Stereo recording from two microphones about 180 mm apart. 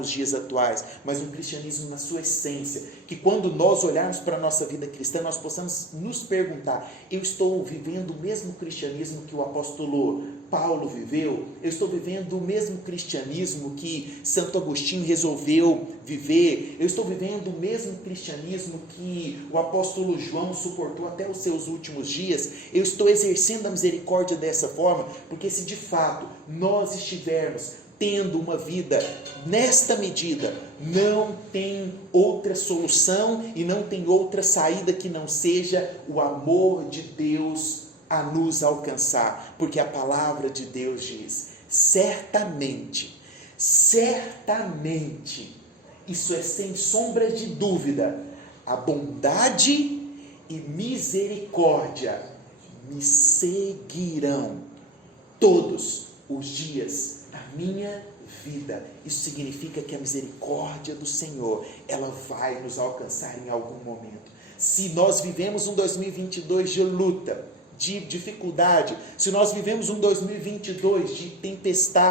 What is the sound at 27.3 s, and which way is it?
A man's voice, 55° left (ahead or behind).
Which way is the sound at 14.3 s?
45° left (ahead or behind).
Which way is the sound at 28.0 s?
45° left (ahead or behind).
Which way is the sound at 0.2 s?
40° left (ahead or behind).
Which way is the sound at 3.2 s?
45° left (ahead or behind).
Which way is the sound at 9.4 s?
50° left (ahead or behind).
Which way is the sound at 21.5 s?
50° left (ahead or behind).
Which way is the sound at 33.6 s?
40° left (ahead or behind).